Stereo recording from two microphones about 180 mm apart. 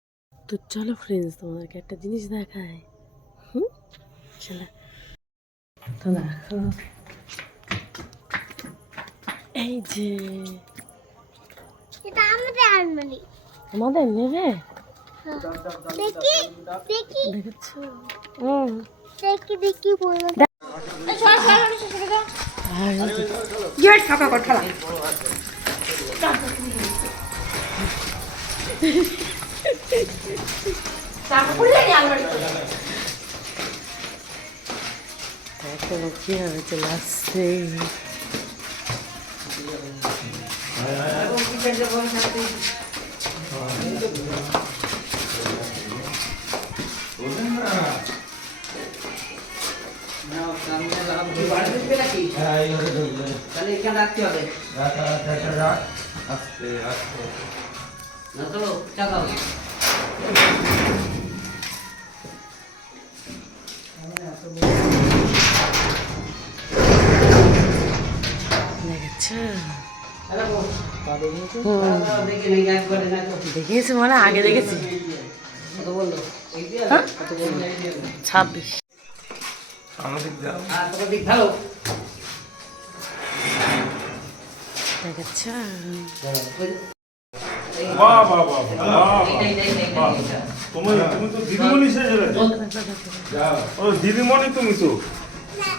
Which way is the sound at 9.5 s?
Centre (ahead or behind).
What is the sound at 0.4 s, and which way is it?
Speech, 25° left (ahead or behind).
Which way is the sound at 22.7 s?
40° left (ahead or behind).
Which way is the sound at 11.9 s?
40° right (ahead or behind).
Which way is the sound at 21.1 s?
30° left (ahead or behind).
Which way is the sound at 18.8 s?
30° right (ahead or behind).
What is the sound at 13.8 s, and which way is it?
Speech, 25° left (ahead or behind).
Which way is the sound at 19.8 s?
50° right (ahead or behind).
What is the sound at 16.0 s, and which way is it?
A child's voice, 40° right (ahead or behind).